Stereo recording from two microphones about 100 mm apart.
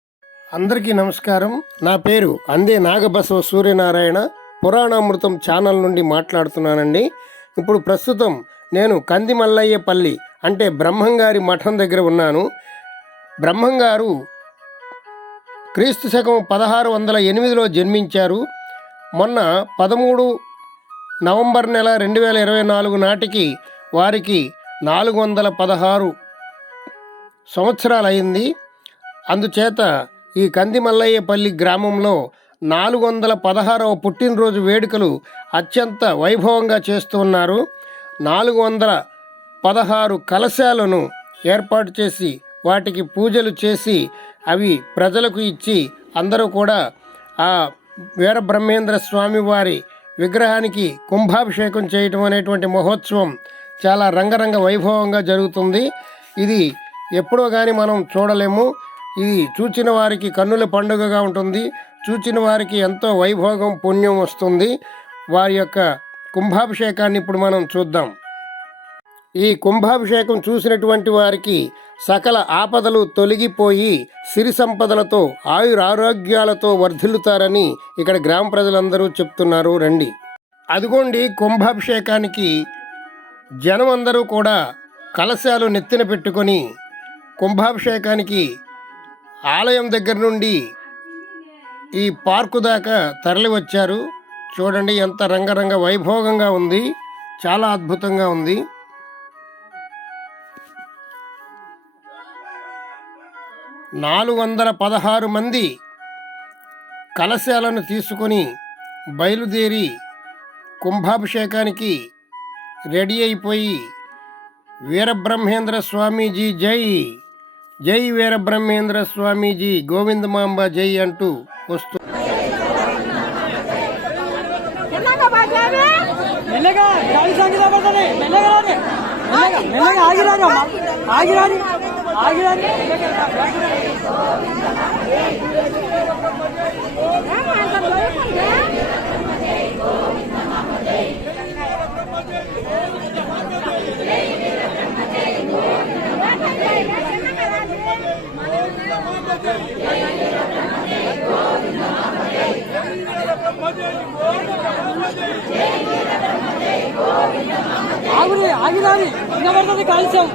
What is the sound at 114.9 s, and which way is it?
Speech, centre (ahead or behind).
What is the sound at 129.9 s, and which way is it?
Speech, 30° right (ahead or behind).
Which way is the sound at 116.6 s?
20° left (ahead or behind).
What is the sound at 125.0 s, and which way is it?
Chatter, 35° left (ahead or behind).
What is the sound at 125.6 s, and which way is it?
Chatter, 20° left (ahead or behind).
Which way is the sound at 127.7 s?
90° right.